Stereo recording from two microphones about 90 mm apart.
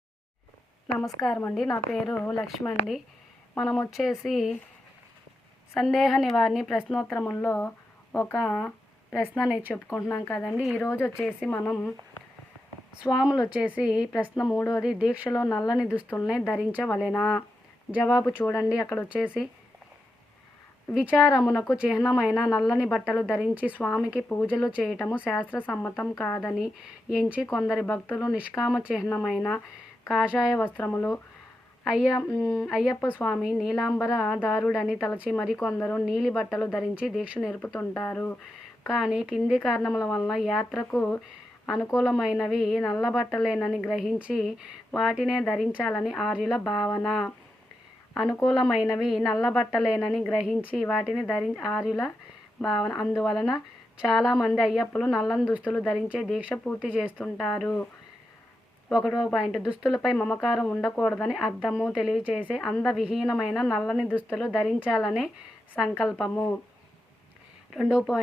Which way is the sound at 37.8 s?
20° left (ahead or behind).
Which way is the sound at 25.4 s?
20° left (ahead or behind).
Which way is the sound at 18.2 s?
35° left (ahead or behind).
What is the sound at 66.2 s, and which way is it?
A woman's voice, 15° left (ahead or behind).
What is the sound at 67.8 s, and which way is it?
A woman's voice, 5° right (ahead or behind).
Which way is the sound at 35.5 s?
20° left (ahead or behind).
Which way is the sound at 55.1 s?
5° right (ahead or behind).